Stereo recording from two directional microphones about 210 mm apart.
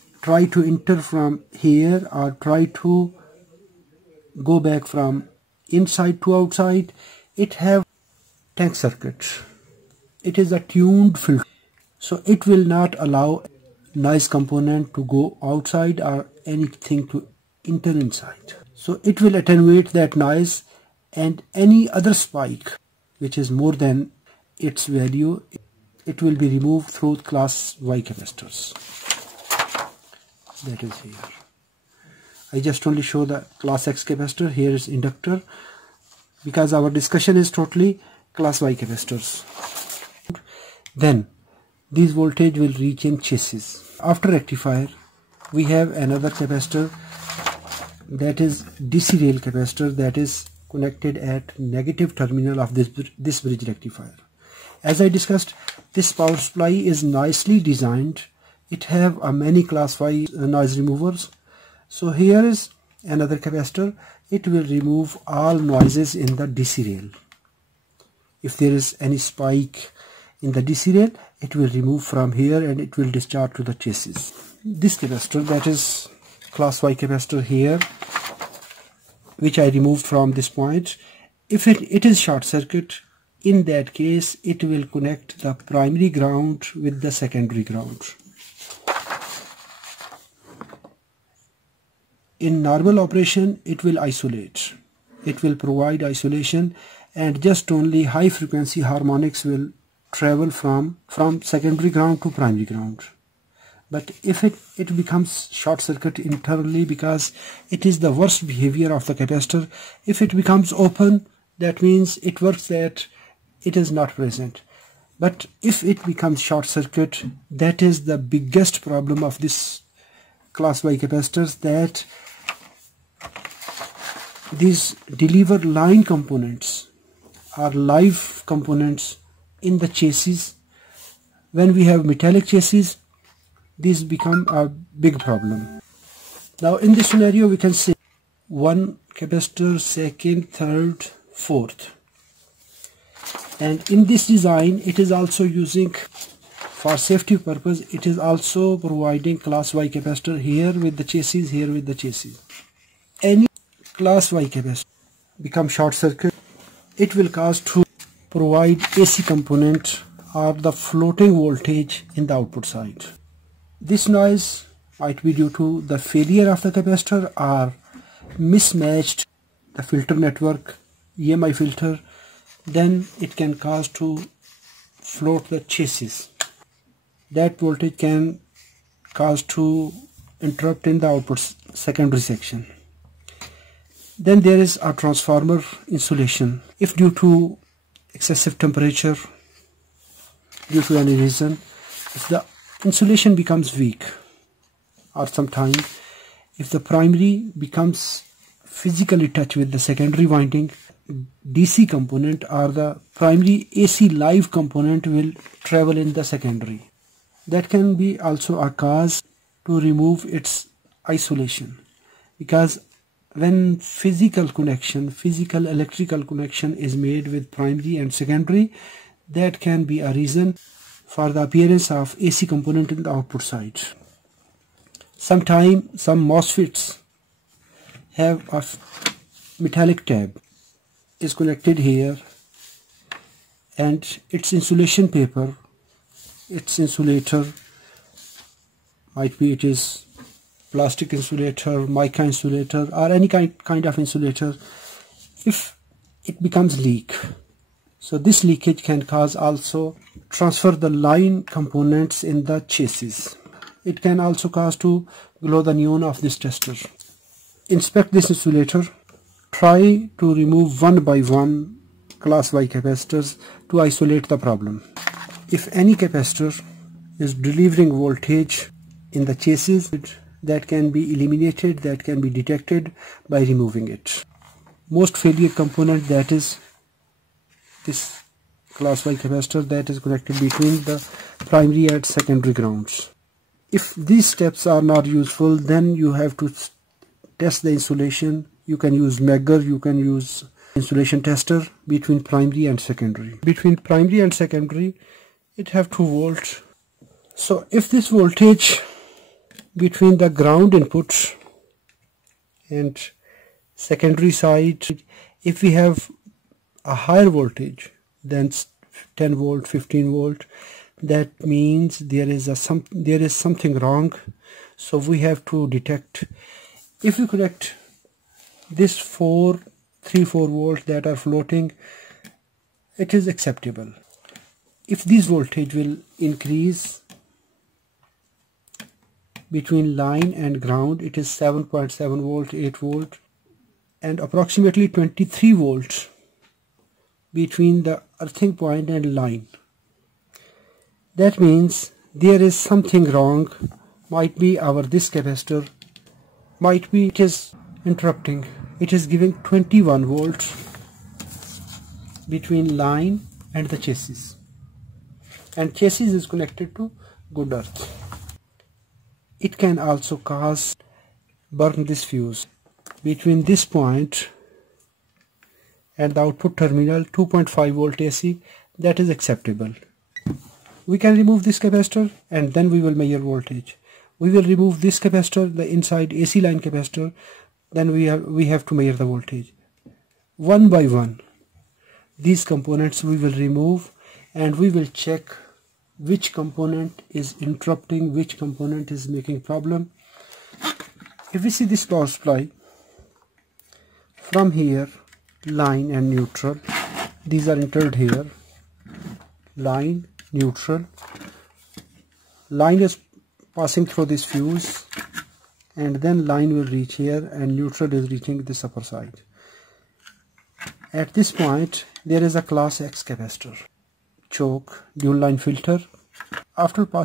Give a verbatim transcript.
try to enter from here or try to go back from inside to outside, it have tank circuits. It is a tuned filter, so it will not allow noise component to go outside or anything to enter inside. So it will attenuate that noise, and any other spike which is more than its value, it will be removed through class Y capacitors. That is here. I just only show the class X capacitor. Here is inductor, because our discussion is totally class Y capacitors. Then these voltage will reach in chassis. After rectifier, we have another capacitor, that is D C rail capacitor, that is connected at negative terminal of this, this bridge rectifier. As I discussed, this power supply is nicely designed. It have a many class Y noise removers. So here is another capacitor. It will remove all noises in the D C rail. If there is any spike in the D C rail, it will remove from here and it will discharge to the chassis. This capacitor, that is class Y capacitor here, which I removed from this point. If it, it is short circuit, in that case it will connect the primary ground with the secondary ground. In normal operation, it will isolate. It will provide isolation, and just only high frequency harmonics will travel from, from secondary ground to primary ground. But if it, it becomes short circuit internally, because it is the worst behavior of the capacitor, if it becomes open, that means it works that it is not present. But if it becomes short circuit, that is the biggest problem of this class Y capacitors, that these deliver line components are live components in the chassis. When we have metallic chassis, these become a big problem. Now in this scenario, we can say one capacitor, second, third, fourth. And in this design, it is also using, for safety purpose, it is also providing class Y capacitor here with the chassis, here with the chassis. Any class Y capacitor become short circuit, it will cause to provide A C component or the floating voltage in the output side. This noise might be due to the failure of the capacitor or mismatched the filter network, E M I filter. Then it can cause to float the chassis. That voltage can cause to interrupt in the output secondary section. Then there is a transformer insulation. If due to excessive temperature, due to any reason, if the insulation becomes weak, or sometimes if the primary becomes physically touched with the secondary winding, D C component or the primary A C live component will travel in the secondary. That can be also a cause to remove its isolation, because when physical connection, physical electrical connection is made with primary and secondary, that can be a reason for the appearance of A C component in the output side. Sometimes some MOSFETs have a metallic tab is collected here, and its insulation paper, its insulator, might be it is plastic insulator, mica insulator, or any kind, kind of insulator, if it becomes leak. So this leakage can cause also transfer the line components in the chassis. It can also cause to glow the neon of this tester. Inspect this insulator. Try to remove one by one class Y capacitors to isolate the problem. If any capacitor is delivering voltage in the chassis, that can be eliminated, that can be detected by removing it. Most failure component, that is this class Y capacitor that is connected between the primary and secondary grounds. If these steps are not useful, then you have to test the insulation. You can use Megger, you can use insulation tester between primary and secondary. Between primary and secondary, it have two volts. So if this voltage between the ground input and secondary side, if we have a higher voltage than ten volt, fifteen volt, that means there is a some there is something wrong. So we have to detect. If we connect this four three four volts that are floating, it is acceptable. If this voltage will increase between line and ground, it is seven point seven volt, eight volt, and approximately twenty-three volts between the earthing point and line. That means there is something wrong. Might be our this capacitor, might be it is interrupting. It is giving twenty-one volts between line and the chassis, and chassis is connected to good earth. It can also cause burn this fuse between this point and the output terminal, two point five volt A C. That is acceptable. We can remove this capacitor and then we will measure voltage. We will remove this capacitor, the inside A C line capacitor, then we have we have to measure the voltage. One by one, these components we will remove, and we will check which component is interrupting, which component is making problem. If we see this power supply, from here, line and neutral, these are entered here, line, neutral. Line is passing through this fuse, and then line will reach here, and neutral is reaching this upper side. At this point, there is a class X capacitor, choke, dual line filter. After passing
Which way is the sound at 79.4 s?
30° right (ahead or behind).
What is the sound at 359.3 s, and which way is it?
Speech, 25° right (ahead or behind).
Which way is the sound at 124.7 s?
20° right (ahead or behind).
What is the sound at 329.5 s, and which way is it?
Speech, 25° right (ahead or behind).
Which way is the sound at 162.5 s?
35° right (ahead or behind).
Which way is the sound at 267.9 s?
Centre (ahead or behind).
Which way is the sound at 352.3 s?
30° right (ahead or behind).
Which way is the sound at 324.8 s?
35° right (ahead or behind).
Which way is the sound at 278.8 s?
25° right (ahead or behind).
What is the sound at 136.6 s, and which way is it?
Speech, 25° right (ahead or behind).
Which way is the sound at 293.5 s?
50° right (ahead or behind).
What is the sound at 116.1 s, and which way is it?
Speech, 15° right (ahead or behind).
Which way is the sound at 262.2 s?
15° right (ahead or behind).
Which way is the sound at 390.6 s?
Centre (ahead or behind).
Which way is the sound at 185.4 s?
25° right (ahead or behind).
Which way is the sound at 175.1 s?
35° right (ahead or behind).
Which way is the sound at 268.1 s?
15° right (ahead or behind).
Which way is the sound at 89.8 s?
20° left (ahead or behind).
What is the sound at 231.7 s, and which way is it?
Speech, 25° right (ahead or behind).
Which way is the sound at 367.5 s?
30° right (ahead or behind).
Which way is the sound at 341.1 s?
25° right (ahead or behind).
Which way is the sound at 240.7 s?
35° right (ahead or behind).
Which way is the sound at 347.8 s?
25° right (ahead or behind).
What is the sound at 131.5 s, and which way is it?
Speech, 30° right (ahead or behind).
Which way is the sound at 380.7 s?
40° right (ahead or behind).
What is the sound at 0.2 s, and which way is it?
Speech, 20° right (ahead or behind).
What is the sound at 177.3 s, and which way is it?
Speech, 25° right (ahead or behind).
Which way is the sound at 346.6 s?
30° right (ahead or behind).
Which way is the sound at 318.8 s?
40° right (ahead or behind).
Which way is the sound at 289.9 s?
Centre (ahead or behind).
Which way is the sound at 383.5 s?
30° right (ahead or behind).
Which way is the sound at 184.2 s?
35° right (ahead or behind).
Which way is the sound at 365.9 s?
45° right (ahead or behind).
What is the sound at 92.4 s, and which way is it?
Speech, 30° right (ahead or behind).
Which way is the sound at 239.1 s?
25° right (ahead or behind).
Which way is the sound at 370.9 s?
45° right (ahead or behind).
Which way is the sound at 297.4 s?
30° right (ahead or behind).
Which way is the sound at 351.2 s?
15° left (ahead or behind).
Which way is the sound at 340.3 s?
20° right (ahead or behind).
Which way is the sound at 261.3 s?
Centre (ahead or behind).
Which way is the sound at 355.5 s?
25° right (ahead or behind).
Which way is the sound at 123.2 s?
10° right (ahead or behind).